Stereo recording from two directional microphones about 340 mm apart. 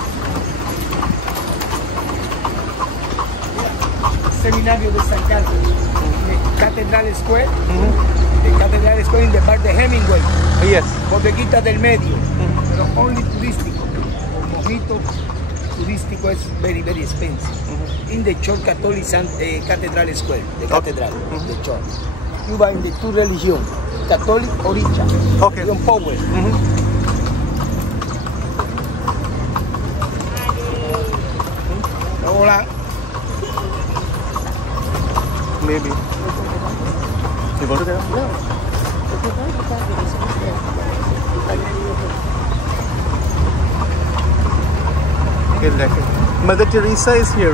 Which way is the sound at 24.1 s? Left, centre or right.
Centre.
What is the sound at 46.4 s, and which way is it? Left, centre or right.
Speech, centre.